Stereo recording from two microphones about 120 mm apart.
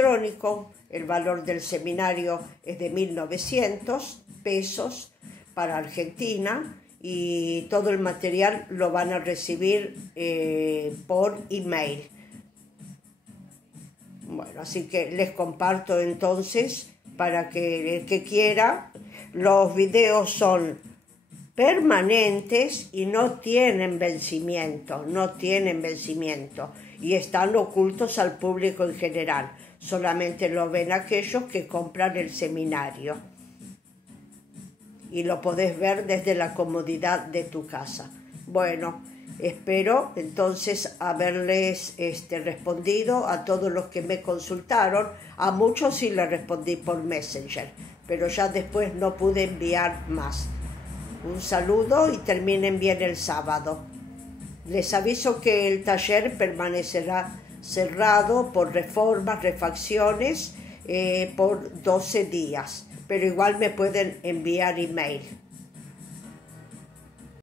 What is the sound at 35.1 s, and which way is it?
Speech, 20° left (ahead or behind).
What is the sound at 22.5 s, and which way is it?
Speech, 20° left (ahead or behind).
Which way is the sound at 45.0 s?
25° left (ahead or behind).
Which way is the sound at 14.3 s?
25° left (ahead or behind).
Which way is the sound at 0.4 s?
20° left (ahead or behind).